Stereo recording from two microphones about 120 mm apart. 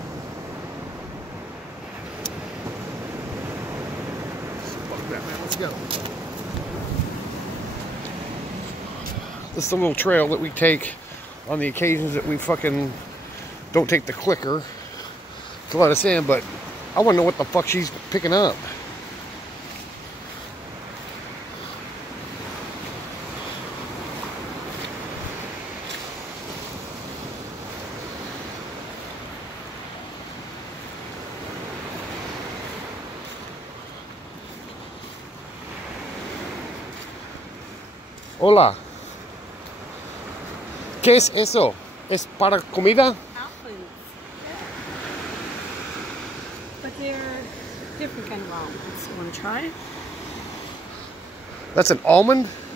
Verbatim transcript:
Fuck that, man. Let's go. This is the little trail that we take on the occasions that we fucking don't take the clicker. It's a lot of sand, but I want to know what the fuck she's picking up. Hola. ¿Qué es eso? ¿Es para comida? Apples. Yeah. But they're different kind of almonds. You want to try it? That's an almond?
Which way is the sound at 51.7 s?
15° left (ahead or behind).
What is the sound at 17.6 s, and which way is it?
Speech, 25° left (ahead or behind).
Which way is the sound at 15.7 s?
20° left (ahead or behind).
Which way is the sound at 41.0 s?
60° left (ahead or behind).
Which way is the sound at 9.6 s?
20° left (ahead or behind).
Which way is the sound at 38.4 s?
55° left (ahead or behind).